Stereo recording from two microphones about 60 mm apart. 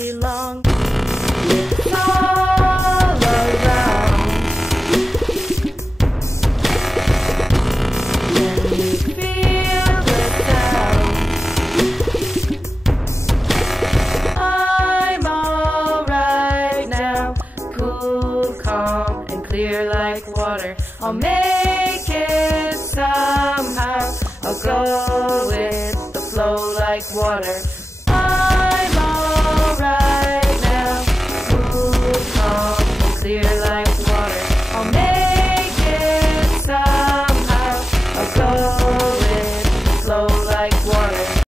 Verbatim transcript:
belong. It's all around. Can you feel the sound? I'm alright now, cool, calm, and clear like water. I'll make it somehow. I'll go with the flow like water. I'm alright now, cool, calm, and clear like water. I'll make it somehow. I'll go with the flow like water.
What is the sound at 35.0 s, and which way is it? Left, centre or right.
Music, centre.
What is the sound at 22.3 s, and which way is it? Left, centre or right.
Music, centre.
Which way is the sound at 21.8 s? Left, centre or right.
Right.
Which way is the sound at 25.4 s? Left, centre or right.
Centre.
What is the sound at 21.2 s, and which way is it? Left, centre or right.
Music, centre.